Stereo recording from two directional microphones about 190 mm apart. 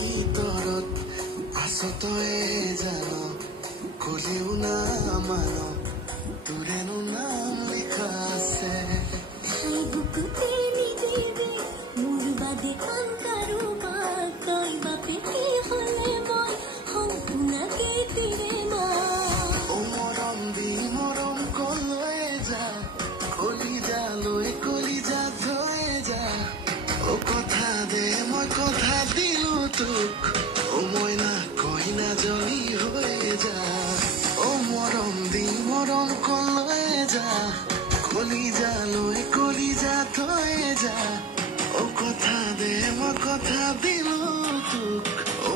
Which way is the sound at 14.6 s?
25° right (ahead or behind).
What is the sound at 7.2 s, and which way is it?
Music, 25° right (ahead or behind).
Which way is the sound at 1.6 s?
30° right (ahead or behind).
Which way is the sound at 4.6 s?
30° right (ahead or behind).